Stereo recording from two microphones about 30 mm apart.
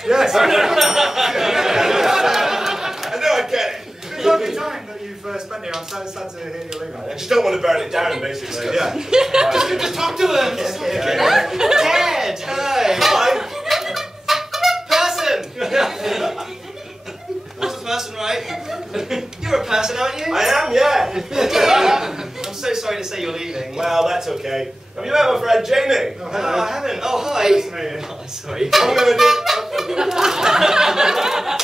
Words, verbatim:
Yes. I know, I get it. It's a lovely time that you've uh, spent here. I'm so sad to hear you're leaving. I just don't want to burn it down, basically. Yeah. Just, just talk to him. Yeah. Ted. Hi. Person. What's a person, right? You're a person, aren't you? I am, yeah. I'm so sorry to say you're leaving. Well, that's okay. Have you met my friend Jamie? Oh, no, I haven't. Oh, hi. Nice to meet you. Oh, sorry. I'm going to do...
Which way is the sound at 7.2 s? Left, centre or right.
Centre.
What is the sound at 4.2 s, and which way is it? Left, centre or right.
Speech, centre.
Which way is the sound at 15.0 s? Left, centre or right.
Centre.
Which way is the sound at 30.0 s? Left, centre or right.
Centre.